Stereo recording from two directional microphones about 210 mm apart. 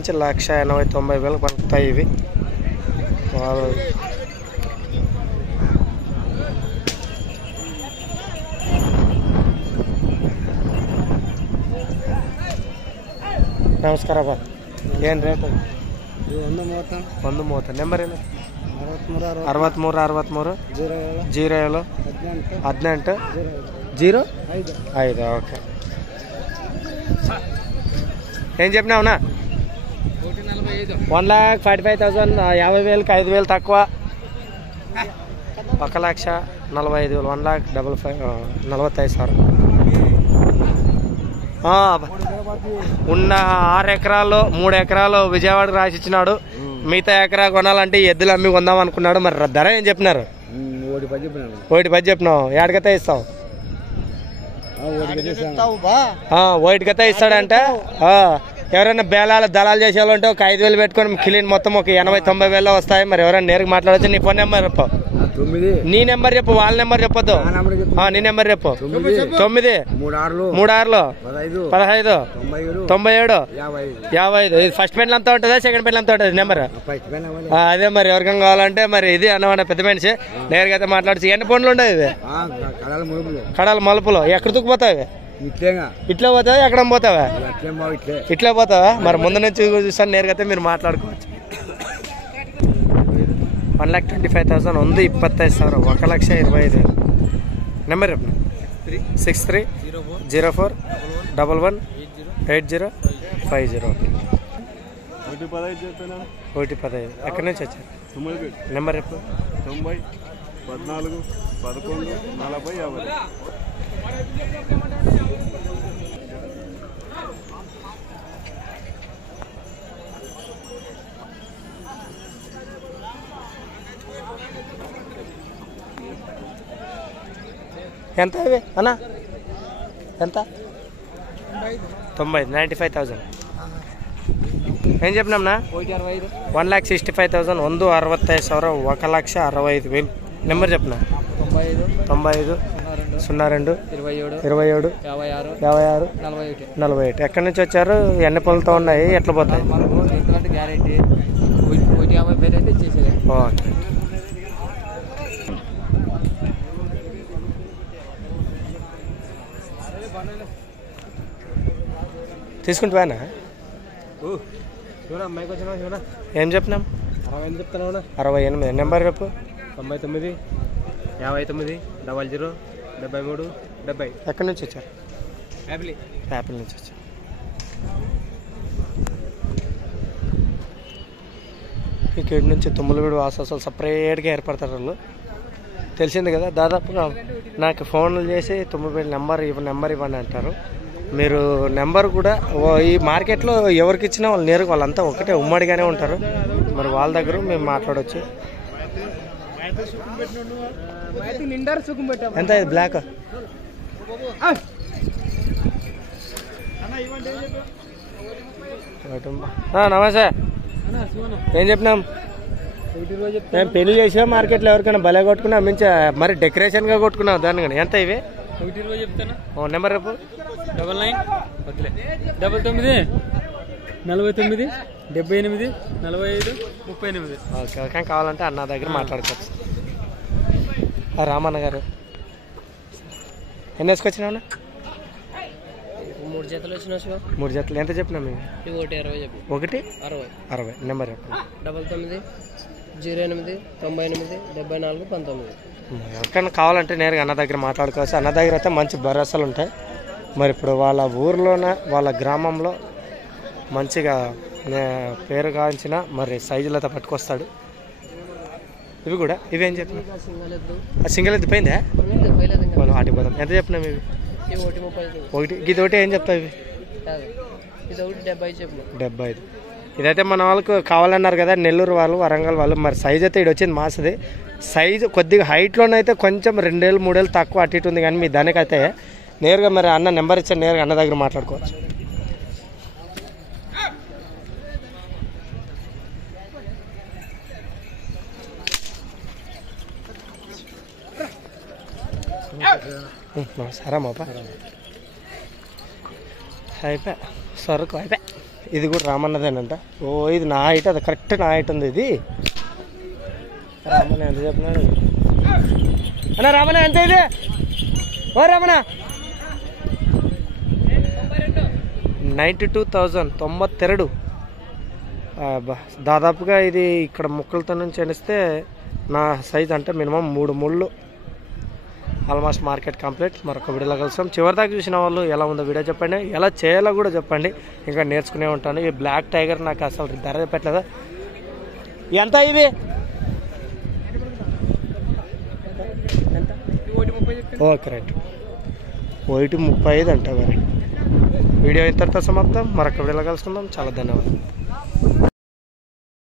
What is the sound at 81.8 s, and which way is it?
Speech, 10° left (ahead or behind).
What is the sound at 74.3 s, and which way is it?
A man's voice, 25° right (ahead or behind).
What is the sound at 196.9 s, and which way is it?
Speech, 5° left (ahead or behind).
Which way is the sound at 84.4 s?
35° right (ahead or behind).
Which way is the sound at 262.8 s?
Centre (ahead or behind).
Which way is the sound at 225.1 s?
60° right (ahead or behind).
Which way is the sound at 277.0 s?
10° right (ahead or behind).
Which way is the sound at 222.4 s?
30° right (ahead or behind).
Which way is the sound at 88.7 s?
10° left (ahead or behind).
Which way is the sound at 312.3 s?
5° right (ahead or behind).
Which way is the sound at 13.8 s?
35° right (ahead or behind).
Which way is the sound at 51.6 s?
15° right (ahead or behind).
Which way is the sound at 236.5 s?
65° right (ahead or behind).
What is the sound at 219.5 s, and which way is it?
Speech, 5° left (ahead or behind).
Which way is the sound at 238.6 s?
45° right (ahead or behind).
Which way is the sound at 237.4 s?
10° right (ahead or behind).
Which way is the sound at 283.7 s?
55° right (ahead or behind).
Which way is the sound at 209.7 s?
5° right (ahead or behind).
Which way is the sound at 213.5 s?
40° right (ahead or behind).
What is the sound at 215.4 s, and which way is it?
Speech, 20° right (ahead or behind).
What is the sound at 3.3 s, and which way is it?
Speech, 10° left (ahead or behind).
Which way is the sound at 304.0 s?
40° right (ahead or behind).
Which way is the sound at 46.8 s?
Centre (ahead or behind).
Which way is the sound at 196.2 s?
45° left (ahead or behind).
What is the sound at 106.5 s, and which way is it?
Speech, centre (ahead or behind).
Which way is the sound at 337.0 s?
60° right (ahead or behind).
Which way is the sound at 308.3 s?
50° right (ahead or behind).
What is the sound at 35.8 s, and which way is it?
Speech, 5° left (ahead or behind).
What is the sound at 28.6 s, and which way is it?
Speech, 10° right (ahead or behind).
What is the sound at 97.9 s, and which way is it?
Speech, 5° left (ahead or behind).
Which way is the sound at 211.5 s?
20° right (ahead or behind).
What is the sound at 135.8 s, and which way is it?
Speech, 25° left (ahead or behind).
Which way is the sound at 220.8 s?
30° right (ahead or behind).